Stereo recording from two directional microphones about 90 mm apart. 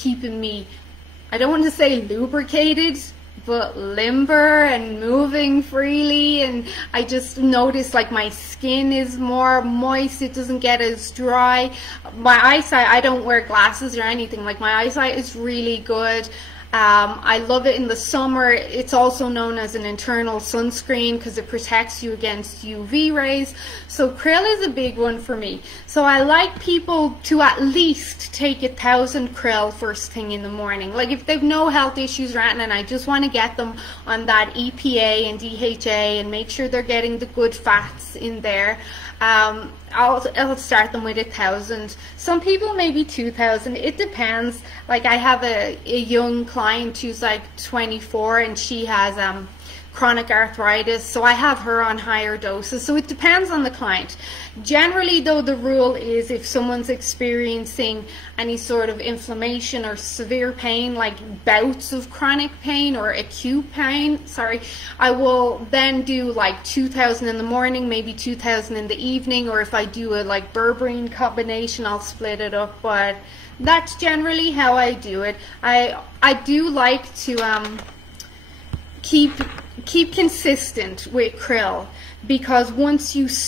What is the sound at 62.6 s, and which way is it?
A woman's voice, 5° left (ahead or behind).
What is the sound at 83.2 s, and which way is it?
Speech, 25° left (ahead or behind).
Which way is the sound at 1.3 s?
10° left (ahead or behind).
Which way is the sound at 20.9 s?
5° left (ahead or behind).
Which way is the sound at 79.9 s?
Centre (ahead or behind).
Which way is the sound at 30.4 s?
15° left (ahead or behind).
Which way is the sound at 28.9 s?
10° left (ahead or behind).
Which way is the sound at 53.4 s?
35° left (ahead or behind).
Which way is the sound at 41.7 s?
5° left (ahead or behind).